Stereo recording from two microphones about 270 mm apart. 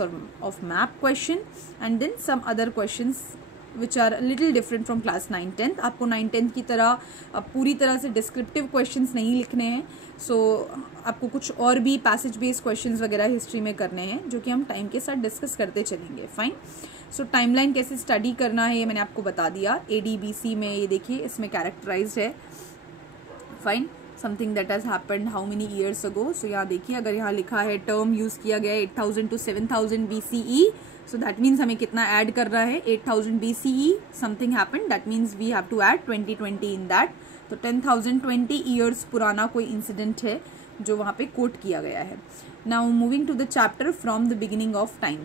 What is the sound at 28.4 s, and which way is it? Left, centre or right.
Speech, left.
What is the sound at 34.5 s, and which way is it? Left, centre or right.
A woman's voice, centre.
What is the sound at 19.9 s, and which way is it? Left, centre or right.
Speech, left.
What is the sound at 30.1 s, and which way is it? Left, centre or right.
Speech, left.